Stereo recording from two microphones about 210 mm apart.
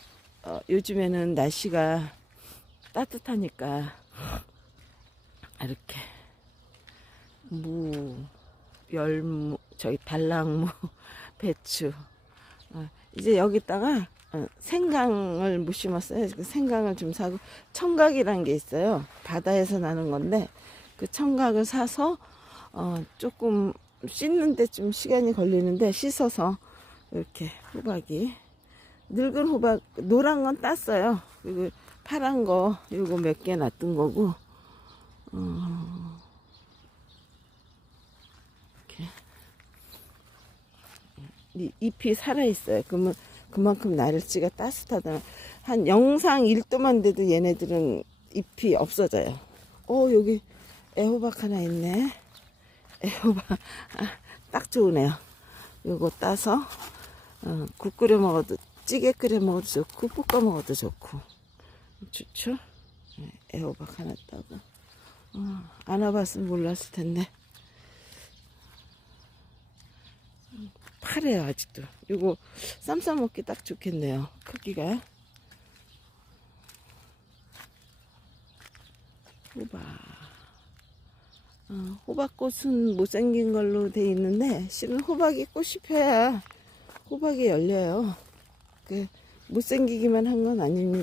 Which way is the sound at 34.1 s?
15° right (ahead or behind).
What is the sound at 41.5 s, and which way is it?
Speech, 5° left (ahead or behind).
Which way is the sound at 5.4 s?
5° left (ahead or behind).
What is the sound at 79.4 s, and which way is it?
Wild animals, 5° left (ahead or behind).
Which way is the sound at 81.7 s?
5° left (ahead or behind).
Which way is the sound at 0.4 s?
Centre (ahead or behind).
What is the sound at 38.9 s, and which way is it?
Dog, 5° right (ahead or behind).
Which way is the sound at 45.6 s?
10° left (ahead or behind).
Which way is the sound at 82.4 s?
10° right (ahead or behind).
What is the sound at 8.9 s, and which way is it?
Speech, 5° left (ahead or behind).